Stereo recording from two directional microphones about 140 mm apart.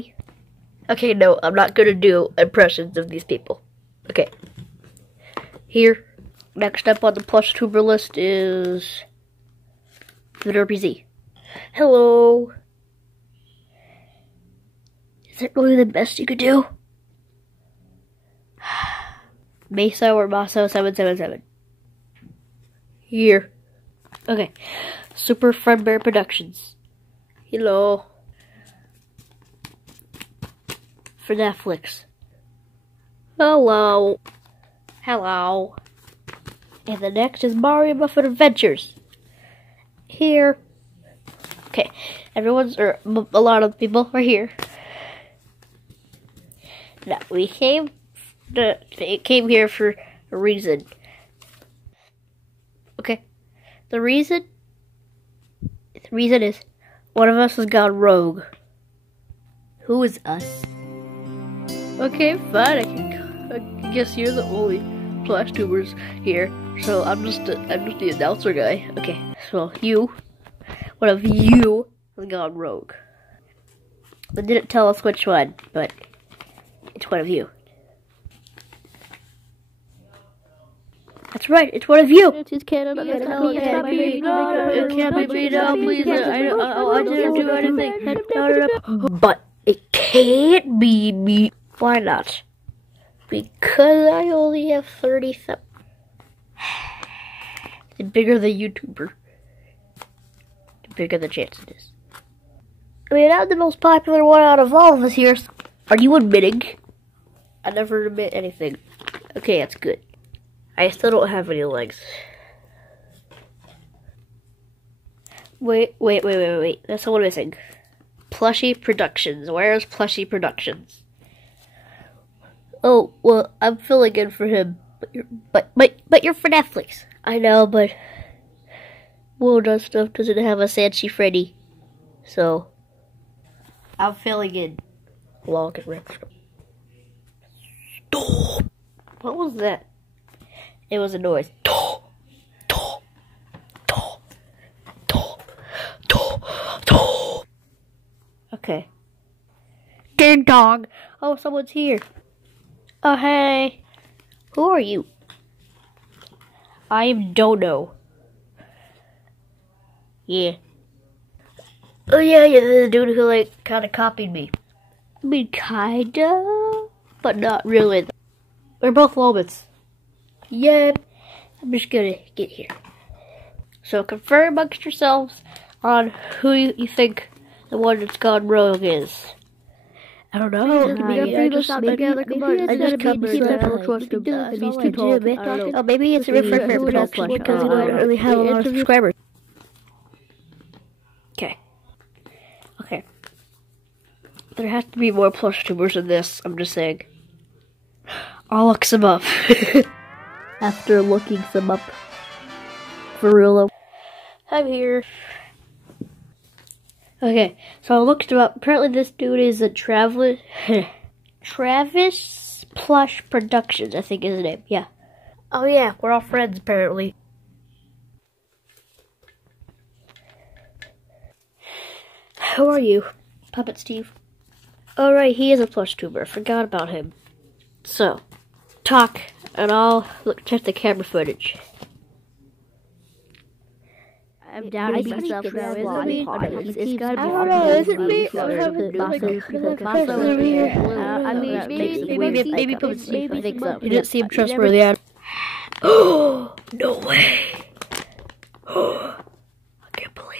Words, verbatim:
Okay, no, I'm not gonna do impressions of these people. Okay. Here, next up on the plush tuber list is the Derpy Z. Hello. Is it really the best you could do? Mesa or Maso seven seven seven. Here. Okay. Super Fredbear Productions. Hello. For Netflix. Hello. Hello. And the next is Mario Muffin Adventures. Here. Okay. Everyone's, or a lot of people are here. Now, we came, to, it came here for a reason. Okay. The reason, the reason is one of us has gone rogue. Who is us? Okay, fine. I, can, I guess you're the only plush tubers here, so I'm just a, I'm just the announcer guy. Okay, so you, one of you, has gone rogue. They didn't tell us which one, but it's one of you. That's right, it's one of you. It's Canada. It can't be. It can't be now, please. I, I, I didn't do anything. But it can't be me. Why not? Because I only have thirty subs. The bigger the YouTuber, the bigger the chance it is. I mean, I'm the most popular one out of all of us here. Are you admitting? I never admit anything. Okay, that's good. I still don't have any legs. Wait, wait, wait, wait, wait. There's someone missing. Plushie Productions. Where's Plushie Productions? Oh, well, I'm filling in for him. But you're, but, but, but you're for Netflix. I know, but World of Stuff doesn't have a Sanchi Freddy. So, I'm filling in. Log and rip. What was that? It was a noise. Okay. Ding dong. Oh, someone's here. Oh, hey. Who are you? I'm Dono. Yeah. Oh, yeah, yeah, the dude who, like, kind of copied me. I mean, kinda, but not really. We're both Lobits. Yep. I'm just gonna get here. So confer amongst yourselves on who you, you think the one that's gone rogue is. I don't know. Uh, maybe I just together. I just come to the plush to do it. He's too tall. Oh, maybe it's a refresh for plush because we don't really have a lot of subscribers. Okay. Okay. There has to be more plush tubers than this. I'm just saying. I'll look some up. After looking some up, for real, I'm here. Okay, so I looked him up. Apparently, this dude is a Travis, Travis Plush Productions, I think is his name. Yeah. Oh yeah, we're all friends apparently. Who are you, Puppet Steve? Oh right, he is a plush tuber. Forgot about him. So, talk. And I'll look check the camera footage. I'm down to be myself now, isn't me? It's gotta be hard to isn't me? I mean, maybe, maybe, maybe, maybe, I think so. You didn't seem trustworthy. Oh, no way.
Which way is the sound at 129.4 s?
5° right (ahead or behind).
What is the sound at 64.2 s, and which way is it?
Speech, 25° right (ahead or behind).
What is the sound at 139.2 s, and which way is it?
Speech, 10° right (ahead or behind).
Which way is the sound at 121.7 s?
20° right (ahead or behind).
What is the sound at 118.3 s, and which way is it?
Speech, 5° right (ahead or behind).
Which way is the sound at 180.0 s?
90° right.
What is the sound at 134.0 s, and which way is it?
Speech, 20° right (ahead or behind).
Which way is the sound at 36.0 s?
15° left (ahead or behind).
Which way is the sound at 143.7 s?
10° left (ahead or behind).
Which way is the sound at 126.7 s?
20° right (ahead or behind).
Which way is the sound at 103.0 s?
15° right (ahead or behind).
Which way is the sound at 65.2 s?
Centre (ahead or behind).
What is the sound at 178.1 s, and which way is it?
Speech, 10° right (ahead or behind).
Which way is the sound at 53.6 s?
Centre (ahead or behind).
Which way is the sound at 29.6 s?
10° left (ahead or behind).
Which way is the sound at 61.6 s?
Centre (ahead or behind).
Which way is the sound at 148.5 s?
15° right (ahead or behind).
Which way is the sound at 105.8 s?
15° right (ahead or behind).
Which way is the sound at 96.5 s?
Centre (ahead or behind).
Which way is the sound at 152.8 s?
Centre (ahead or behind).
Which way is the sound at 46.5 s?
10° right (ahead or behind).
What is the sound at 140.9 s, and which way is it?
Speech, 10° right (ahead or behind).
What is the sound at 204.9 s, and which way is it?
Speech, 10° right (ahead or behind).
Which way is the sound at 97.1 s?
5° right (ahead or behind).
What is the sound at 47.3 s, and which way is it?
Speech, 10° right (ahead or behind).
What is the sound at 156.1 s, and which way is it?
Chewing, 5° right (ahead or behind).